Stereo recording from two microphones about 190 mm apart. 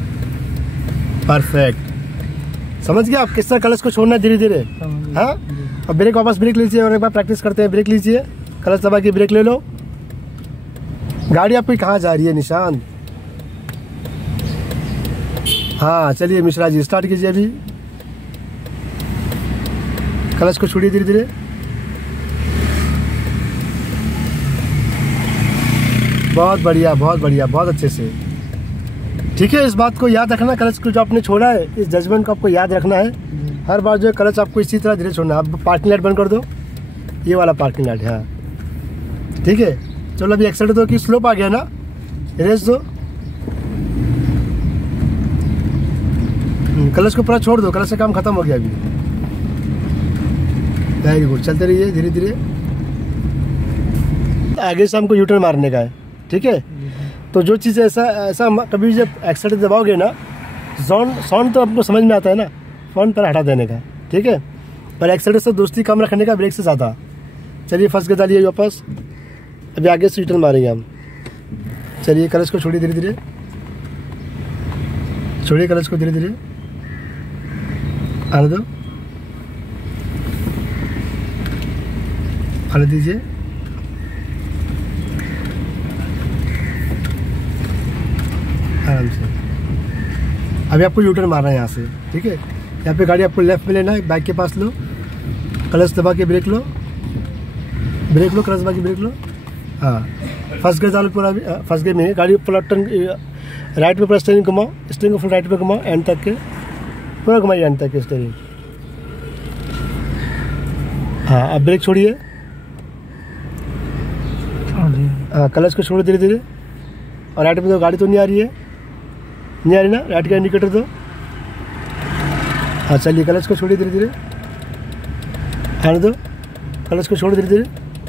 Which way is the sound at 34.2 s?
5° left (ahead or behind).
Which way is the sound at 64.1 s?
5° left (ahead or behind).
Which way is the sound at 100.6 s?
10° right (ahead or behind).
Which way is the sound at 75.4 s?
10° right (ahead or behind).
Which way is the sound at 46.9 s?
Centre (ahead or behind).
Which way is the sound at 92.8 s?
10° right (ahead or behind).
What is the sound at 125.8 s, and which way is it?
Speech, 5° right (ahead or behind).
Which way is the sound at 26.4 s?
5° right (ahead or behind).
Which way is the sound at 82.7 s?
5° right (ahead or behind).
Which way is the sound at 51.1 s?
Centre (ahead or behind).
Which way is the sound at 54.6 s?
Centre (ahead or behind).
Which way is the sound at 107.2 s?
15° left (ahead or behind).